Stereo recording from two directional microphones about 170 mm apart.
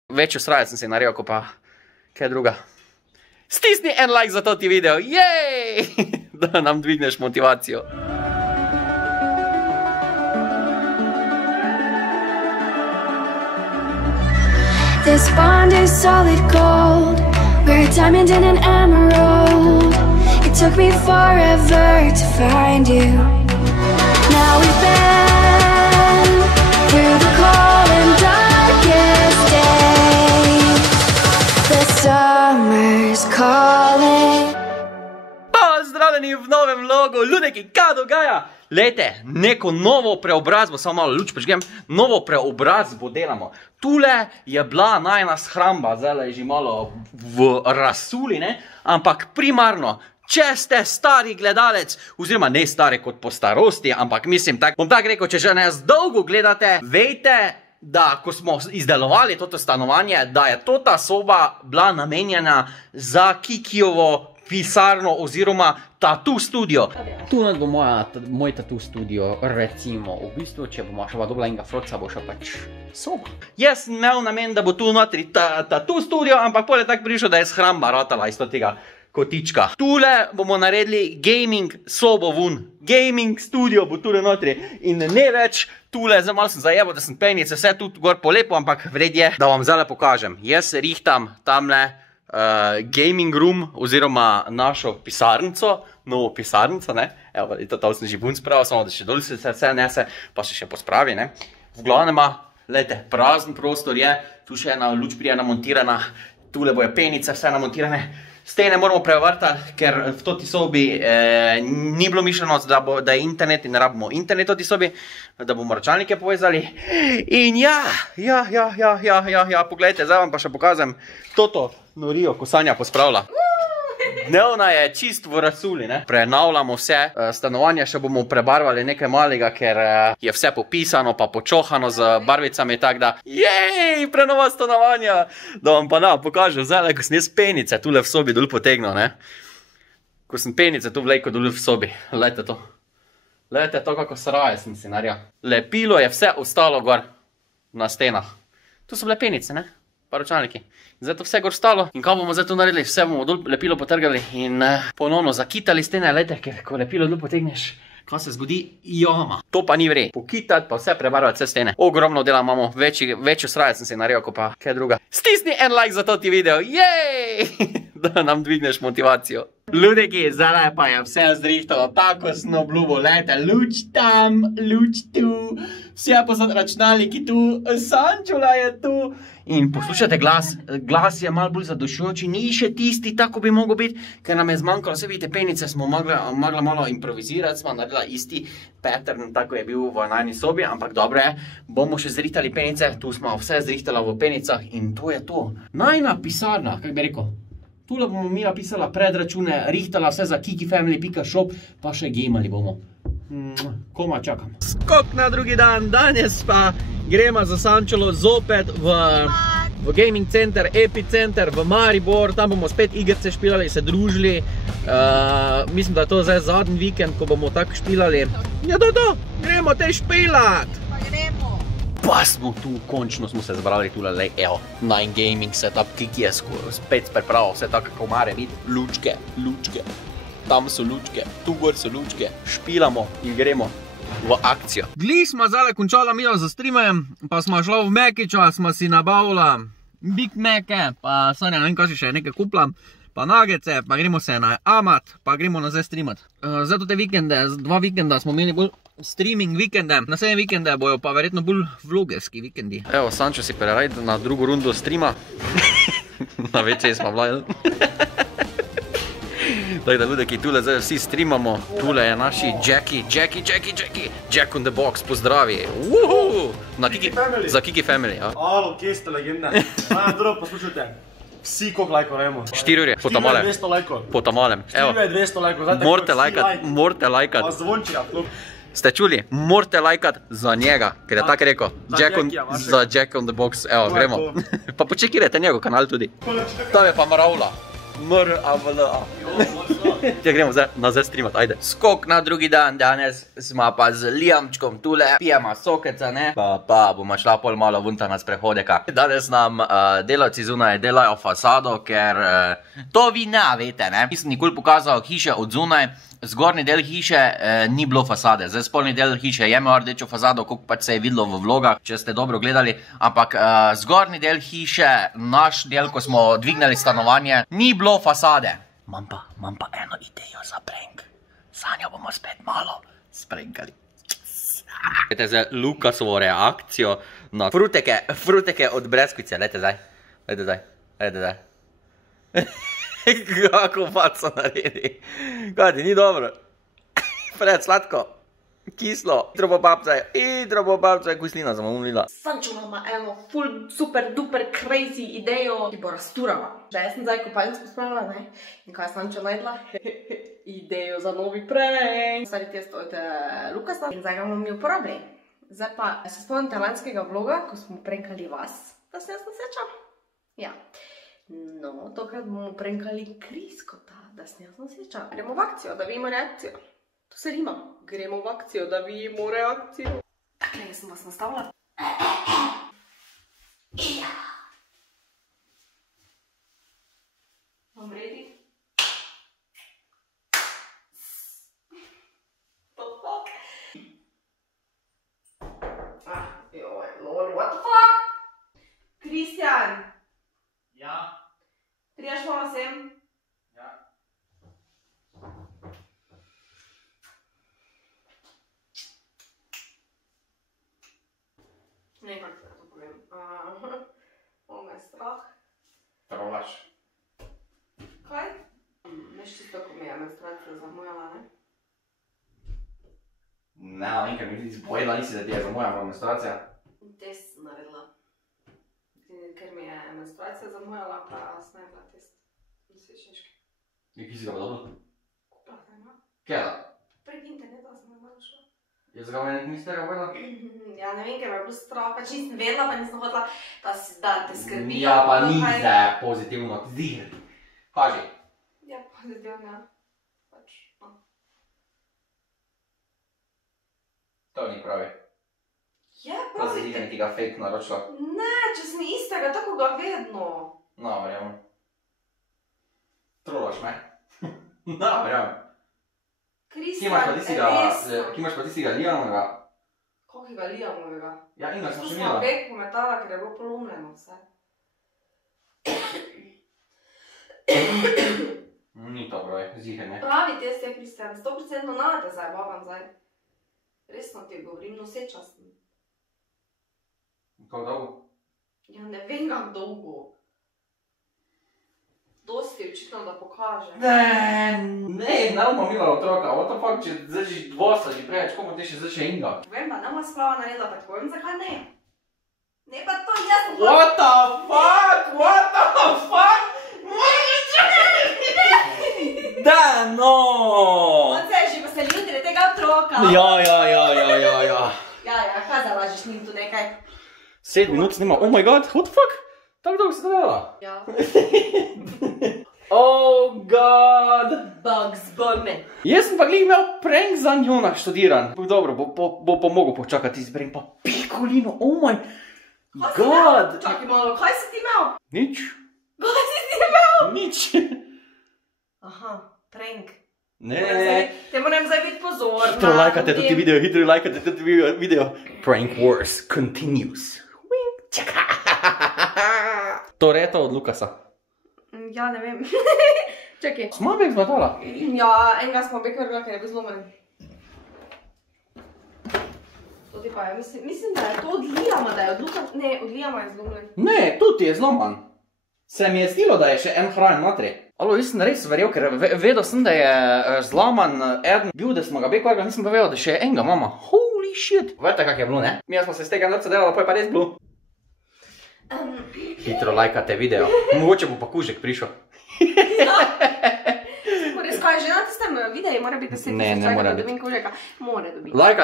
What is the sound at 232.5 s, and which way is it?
Speech, 5° left (ahead or behind).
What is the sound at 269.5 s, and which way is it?
Speech, 5° left (ahead or behind).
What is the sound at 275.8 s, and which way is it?
Speech, 5° left (ahead or behind).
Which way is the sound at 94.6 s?
5° right (ahead or behind).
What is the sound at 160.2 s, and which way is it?
Speech, 20° right (ahead or behind).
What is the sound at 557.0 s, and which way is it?
A woman's voice, 50° right (ahead or behind).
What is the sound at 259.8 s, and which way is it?
Speech, 5° left (ahead or behind).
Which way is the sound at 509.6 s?
5° right (ahead or behind).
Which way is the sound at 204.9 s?
10° right (ahead or behind).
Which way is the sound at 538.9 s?
5° right (ahead or behind).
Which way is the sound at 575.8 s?
20° right (ahead or behind).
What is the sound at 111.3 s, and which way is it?
Speech, 5° right (ahead or behind).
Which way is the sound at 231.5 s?
25° left (ahead or behind).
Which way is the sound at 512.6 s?
25° right (ahead or behind).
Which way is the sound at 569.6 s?
5° right (ahead or behind).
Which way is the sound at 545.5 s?
30° left (ahead or behind).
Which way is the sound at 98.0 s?
20° left (ahead or behind).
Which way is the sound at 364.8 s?
10° right (ahead or behind).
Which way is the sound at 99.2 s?
5° left (ahead or behind).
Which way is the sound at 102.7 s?
15° left (ahead or behind).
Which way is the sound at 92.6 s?
15° right (ahead or behind).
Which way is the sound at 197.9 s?
20° left (ahead or behind).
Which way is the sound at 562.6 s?
10° right (ahead or behind).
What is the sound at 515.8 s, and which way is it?
Speech, 10° right (ahead or behind).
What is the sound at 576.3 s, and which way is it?
A woman's voice, 45° right (ahead or behind).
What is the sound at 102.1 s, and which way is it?
Speech, centre (ahead or behind).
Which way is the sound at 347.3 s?
15° right (ahead or behind).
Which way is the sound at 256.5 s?
5° right (ahead or behind).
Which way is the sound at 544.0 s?
10° left (ahead or behind).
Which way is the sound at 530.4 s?
45° right (ahead or behind).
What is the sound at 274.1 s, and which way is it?
Speech, 5° left (ahead or behind).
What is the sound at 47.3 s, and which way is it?
Speech, centre (ahead or behind).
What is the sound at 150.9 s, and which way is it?
Speech, 10° right (ahead or behind).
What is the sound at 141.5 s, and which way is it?
Speech, 5° left (ahead or behind).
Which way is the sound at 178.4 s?
15° left (ahead or behind).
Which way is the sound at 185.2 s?
15° left (ahead or behind).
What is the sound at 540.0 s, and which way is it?
Speech, 55° right (ahead or behind).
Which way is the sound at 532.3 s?
Centre (ahead or behind).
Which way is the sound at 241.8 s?
10° right (ahead or behind).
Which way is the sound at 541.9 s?
10° right (ahead or behind).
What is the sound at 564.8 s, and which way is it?
Speech, 10° right (ahead or behind).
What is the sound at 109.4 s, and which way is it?
Speech, 20° left (ahead or behind).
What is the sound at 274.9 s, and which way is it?
Speech, 30° right (ahead or behind).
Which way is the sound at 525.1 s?
10° left (ahead or behind).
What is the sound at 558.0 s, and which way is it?
Speech, 10° left (ahead or behind).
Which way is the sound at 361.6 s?
5° right (ahead or behind).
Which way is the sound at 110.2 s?
5° right (ahead or behind).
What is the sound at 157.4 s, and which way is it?
Speech, 35° left (ahead or behind).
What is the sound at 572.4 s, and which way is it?
Laughter, 10° right (ahead or behind).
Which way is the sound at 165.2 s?
5° right (ahead or behind).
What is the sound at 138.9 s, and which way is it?
Speech, 10° right (ahead or behind).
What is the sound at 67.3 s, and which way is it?
Speech, 65° right (ahead or behind).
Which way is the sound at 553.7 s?
30° right (ahead or behind).